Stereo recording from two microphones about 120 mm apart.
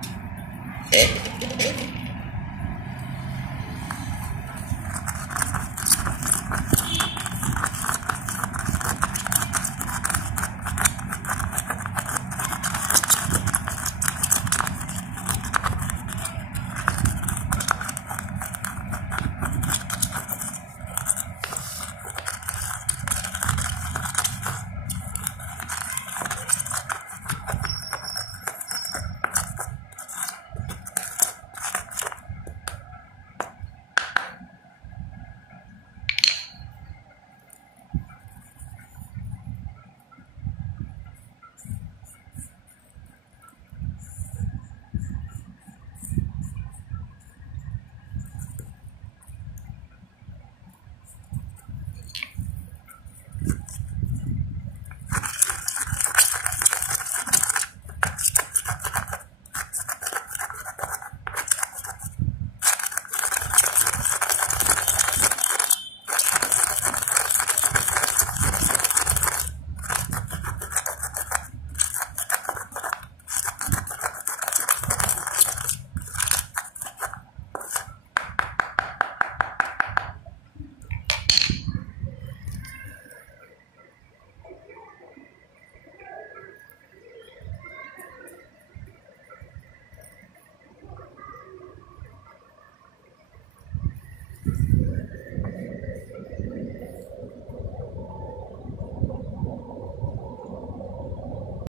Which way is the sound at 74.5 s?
30° left (ahead or behind).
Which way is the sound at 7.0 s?
5° left (ahead or behind).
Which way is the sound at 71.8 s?
20° left (ahead or behind).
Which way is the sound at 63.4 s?
35° left (ahead or behind).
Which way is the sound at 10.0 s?
Centre (ahead or behind).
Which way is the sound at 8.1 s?
Centre (ahead or behind).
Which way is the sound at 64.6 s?
5° left (ahead or behind).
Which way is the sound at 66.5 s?
15° left (ahead or behind).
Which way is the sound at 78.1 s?
30° left (ahead or behind).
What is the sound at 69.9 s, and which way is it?
Scissors, 5° left (ahead or behind).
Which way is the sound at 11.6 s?
5° left (ahead or behind).